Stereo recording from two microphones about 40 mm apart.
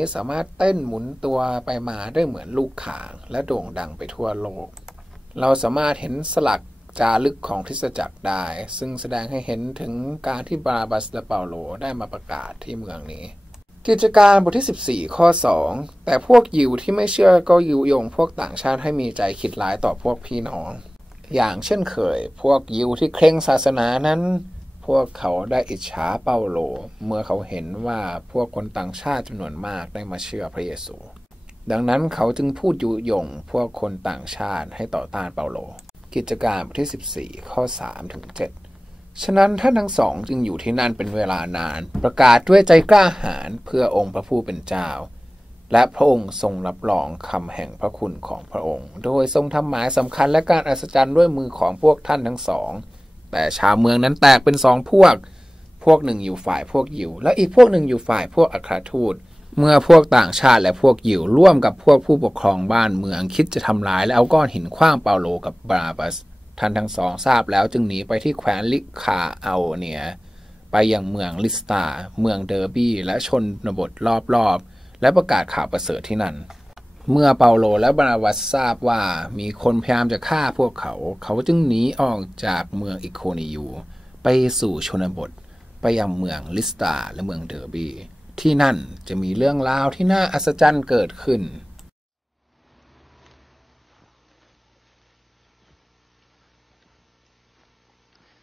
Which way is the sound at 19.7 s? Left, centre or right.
Right.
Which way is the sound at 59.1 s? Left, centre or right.
Centre.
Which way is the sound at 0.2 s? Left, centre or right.
Right.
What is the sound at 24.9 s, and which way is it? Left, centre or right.
Speech, centre.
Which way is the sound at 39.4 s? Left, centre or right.
Centre.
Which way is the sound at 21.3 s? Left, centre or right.
Centre.